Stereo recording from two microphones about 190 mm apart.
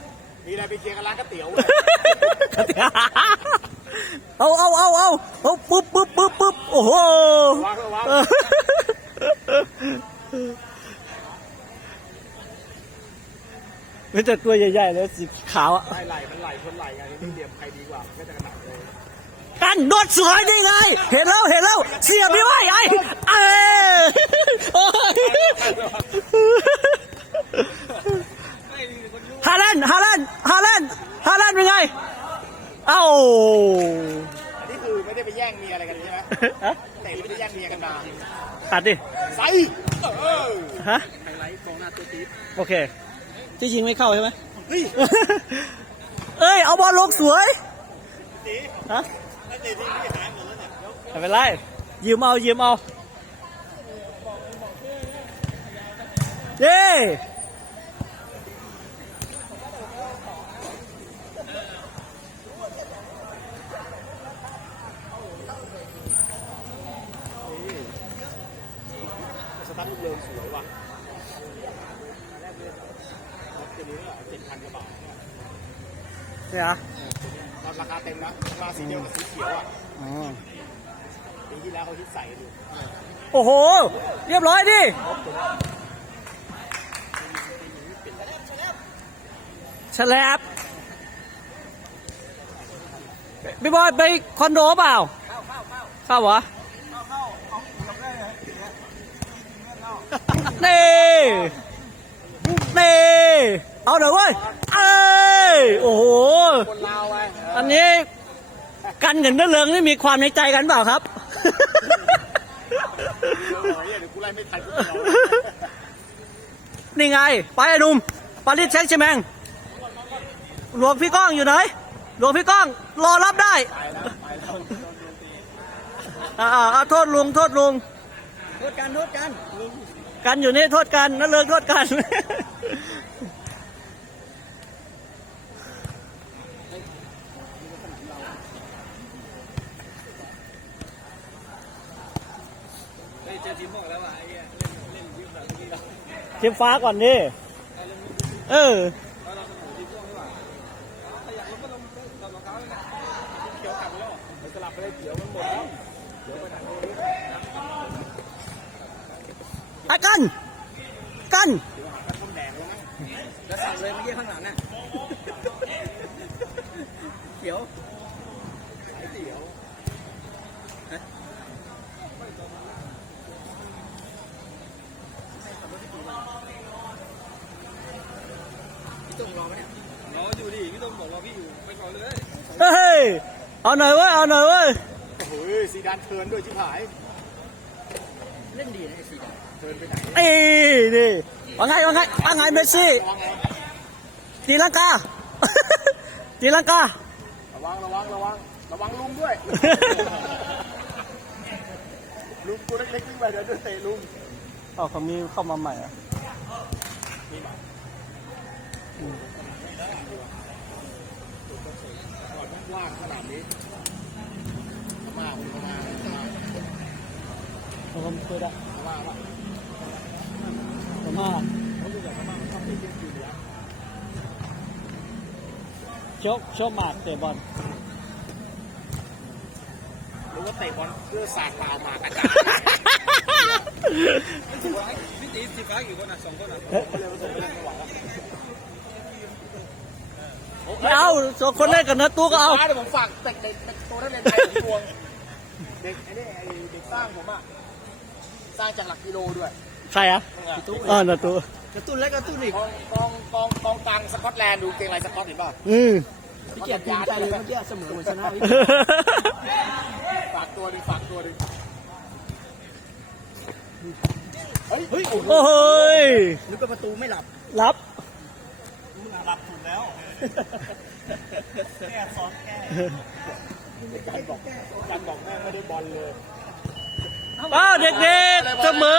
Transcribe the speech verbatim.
มีอะไรไปเคลียร์กันร้านก๋วยเตี๋ยวเอาเอาเอาเอาเอาปุ๊บปุ๊บปุ๊บปุ๊บโอ้โหวางวางไม่แต่ตัวใหญ่ๆเลยสีขาวอ่ะไหลมันไหลคนไหลกันนี่เดียมใครดีกว่าไม่จะขนาดเลยกันโดดสวยนี่ไงเห็นแล้วเห็นแล้วเสียบไม่ไหวไอ้เออฮาแลนด์ฮาแลนด์ฮาแลนด์ฮาแลนด์เป็นไงเอ้าอันนี้คือไม่ได้ไปแย่งเมียอะไรกันใช่ไหมแต่ไม่ได้แย่งเมียกันมาตัดดิใส่เออฮะไฮไลท์กองหน้าตัวตีโอเคที่ยิงไม่เข้าใช่ไหมเฮ้ยเอ้ยเอาบอลลงสวยฮะไม่เป็นไรยืมเอายืมเอาเย้สตาร์ทลูกเรือสวยว่ะเนี่ยราคาเต็มนะมาสีเดียวกับสีเขียวอ่ะปีที่แล้วเขาคิดใส่ดูโอ้โหเรียบร้อยดิฉลบพี่บอยไปคอนโดเปล่าเข้าเข้าเข้าเข้าวะเข้าเข้าเอาทำได้เลยนี่นี่เอาเดี๋ยวเว้ยเอ้ยโอ้โหอันนี้กันกับเนื้อเรืองนี่มีความในใจกันเปล่าครับนี่ไงไปไอ้หนุ่มปาริสแซงต์แชร์แมงหลวงพี่ก้องอยู่ไหนหลวงพี่ก้องรอรับได้อ่าโทษลุงโทษลุงโทษกันโทษกันกันอยู่นี่โทษกันนั่นเรื่องโทษกันเจอทีมบอกแล้วว่าไอ้เล่นเล่นยืมแบบนี้เราทีมฟ้าก่อนดิเออสลับไปเลยเขียวมันหมดแล้วเขียวไปทางนี้ไอ้กันกันแดงเลยแล้วสั่งเลยเมื่อกี้ข้างหลังน่ะเขียวเขียวพี่ต้องรอไหมเนี่ยรออยู่ดิพี่ต้องบอกรอพี่อยู่ไปก่อนเลยเฮ้ยเอาหน่อยเว้ยเอาหน่อยเว้ยโอ้โหซีดานเทิร์นด้วยชิบหายเล่นดีนะซีดานเทิร์นไปไหนเอ้ยนี่ว่าไงว่าไงว่าไงเมสซี่ตีลังกาตีลังการะวังระวังระวังระวังลุงด้วยลุงตัวเล็กๆขึ้นไปเดี๋ยวจะเตะลุงอ๋อเขามีเข้ามาใหม่อ่ะมีใหม่ว่างขนาดนี้มาคุณมาผมเคยได้มาป่ะมาเขาดูจากมาเขาเป็นเรื่องจริงแล้วโชคโชคมาเตะบอลหรือว่าเตะบอลเพื่อสาดตาหมากอาจารย์พี่ตีสิบครั้งอยู่คนอ่ะสองคนอ่ะไม่เอาสองคนเล่นกันนะตัวก็เอาเดี๋ยวผมฝากเด็กเด็กตัวนั้นเล่นไปทวงเด็กไอ้นี่ไอ้เด็กสร้างผมอ่ะสร้างจากหลักกิโลด้วยใครอ่ะอ๋อนะตัวกระตุ้นแล้วกระตุ้นอีกกองกองกองกลางสกอตแลนด์ดูเก่งไรสกอตเห็นป่ะอืมพี่เกียรติภูมิใจเลยเมื่อกี้เสมอเหมือนชนะฝากตัวดิฝากตัวดิเฮ้ยเฮ้ยโอ้โหนึกว่าประตูไม่หลับหลับหลับถูกแล้วแก้ซ้อนแก้การบอกการบอกแม่ไม่ได้บอลเลยอ้าวเด็กๆเสมอ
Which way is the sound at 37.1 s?
45° left (ahead or behind).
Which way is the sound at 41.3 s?
55° right (ahead or behind).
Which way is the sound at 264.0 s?
5° left (ahead or behind).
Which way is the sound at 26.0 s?
15° right (ahead or behind).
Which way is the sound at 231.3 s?
55° left (ahead or behind).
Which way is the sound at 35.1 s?
45° left (ahead or behind).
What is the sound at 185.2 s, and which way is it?
Vehicle, 50° left (ahead or behind).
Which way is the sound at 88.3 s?
35° right (ahead or behind).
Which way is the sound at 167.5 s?
65° left (ahead or behind).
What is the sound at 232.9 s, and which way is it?
Snicker, centre (ahead or behind).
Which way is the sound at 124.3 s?
25° left (ahead or behind).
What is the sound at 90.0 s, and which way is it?
Speech, 15° right (ahead or behind).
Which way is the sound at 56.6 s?
15° right (ahead or behind).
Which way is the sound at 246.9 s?
25° left (ahead or behind).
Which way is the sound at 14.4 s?
10° left (ahead or behind).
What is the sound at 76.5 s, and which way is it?
Speech, 15° left (ahead or behind).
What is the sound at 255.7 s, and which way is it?
Speech, 25° right (ahead or behind).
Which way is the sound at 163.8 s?
65° left (ahead or behind).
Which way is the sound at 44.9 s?
15° right (ahead or behind).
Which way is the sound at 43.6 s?
20° right (ahead or behind).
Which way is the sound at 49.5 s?
45° right (ahead or behind).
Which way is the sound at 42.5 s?
Centre (ahead or behind).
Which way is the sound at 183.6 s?
10° right (ahead or behind).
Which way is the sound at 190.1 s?
10° right (ahead or behind).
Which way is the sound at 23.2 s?
10° right (ahead or behind).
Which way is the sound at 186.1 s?
50° left (ahead or behind).